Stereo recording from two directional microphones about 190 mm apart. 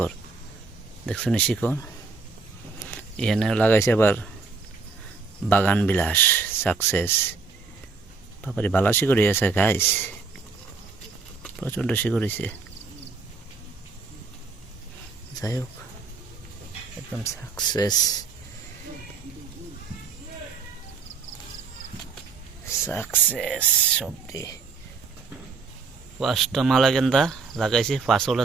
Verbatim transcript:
দেখছেন শিকড় এখানে লাগাইছে আবার বাগান বিলাস সাকসেস বাবারে ভালো শিকড় আছে গাইস প্রচণ্ড শিকড় হয়েছে যাই হোক একদম সাকসেস সাকসেস সবটি পাঁচটা মালা গেন্দা লাগাইছি পাঁচওয়ালা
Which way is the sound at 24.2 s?
15° left (ahead or behind).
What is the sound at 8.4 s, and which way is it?
Speech, 10° left (ahead or behind).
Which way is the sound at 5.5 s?
10° left (ahead or behind).